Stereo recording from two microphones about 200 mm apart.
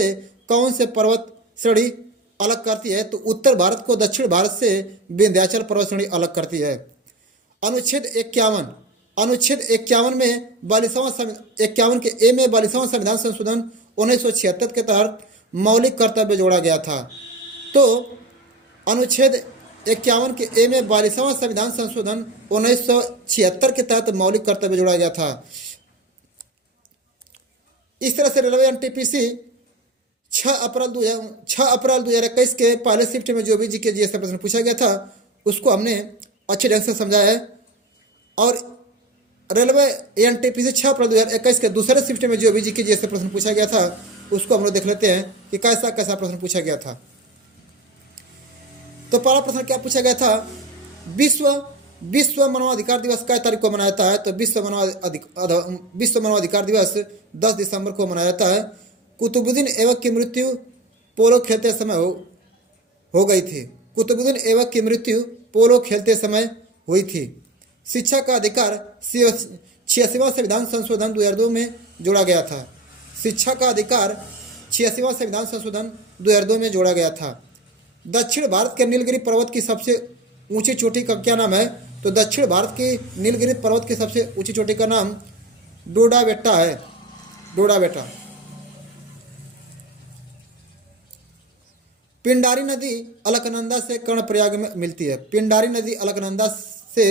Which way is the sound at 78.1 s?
40° right (ahead or behind).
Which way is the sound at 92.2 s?
40° right (ahead or behind).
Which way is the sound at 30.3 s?
40° right (ahead or behind).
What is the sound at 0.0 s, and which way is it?
A man's voice, 40° right (ahead or behind).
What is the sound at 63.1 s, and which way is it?
A man's voice, 45° right (ahead or behind).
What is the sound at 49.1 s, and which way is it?
Speech, 40° right (ahead or behind).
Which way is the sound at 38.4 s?
45° right (ahead or behind).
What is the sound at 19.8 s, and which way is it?
A man's voice, 40° right (ahead or behind).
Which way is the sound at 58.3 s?
40° right (ahead or behind).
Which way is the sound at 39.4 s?
45° right (ahead or behind).